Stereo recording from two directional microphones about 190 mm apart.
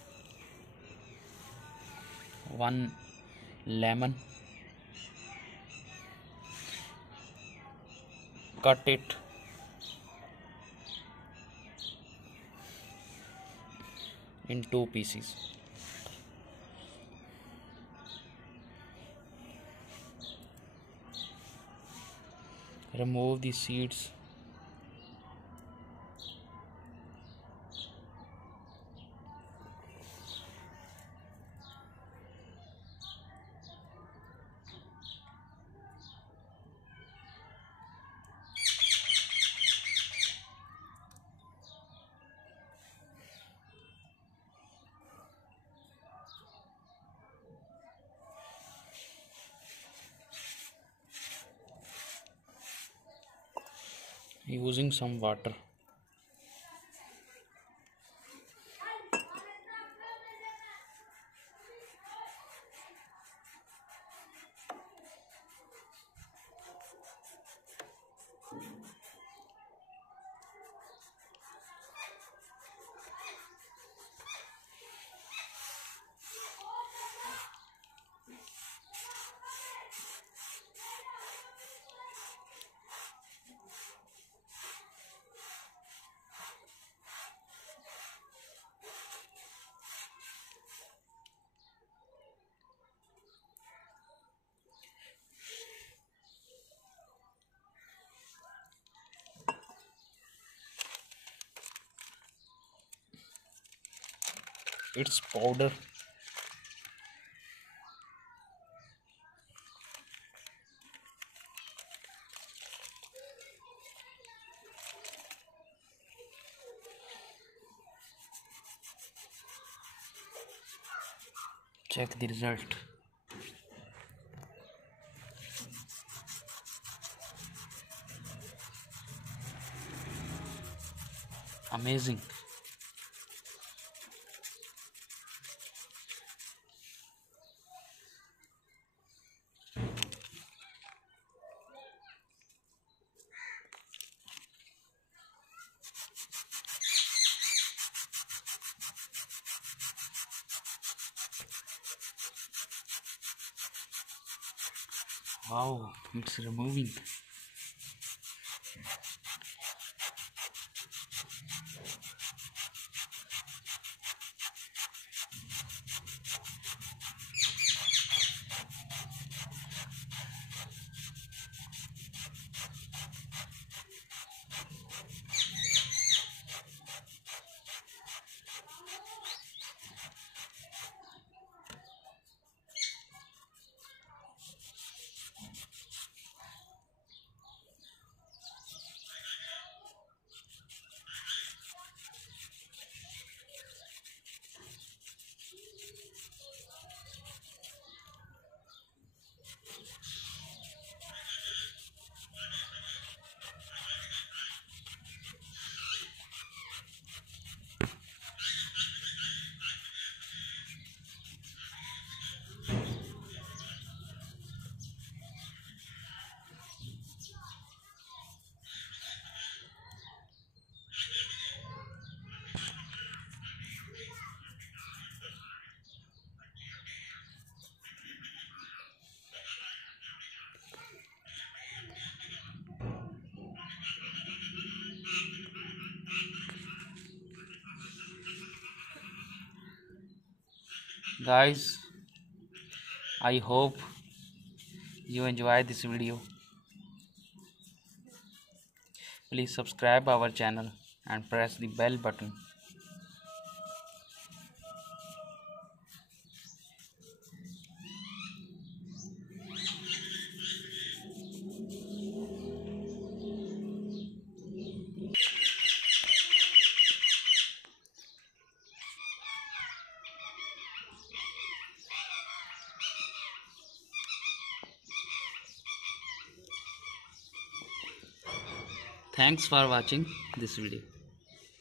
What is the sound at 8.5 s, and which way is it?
Speech, 35° right (ahead or behind).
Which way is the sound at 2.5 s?
30° right (ahead or behind).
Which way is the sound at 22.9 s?
45° right (ahead or behind).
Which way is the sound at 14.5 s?
35° right (ahead or behind).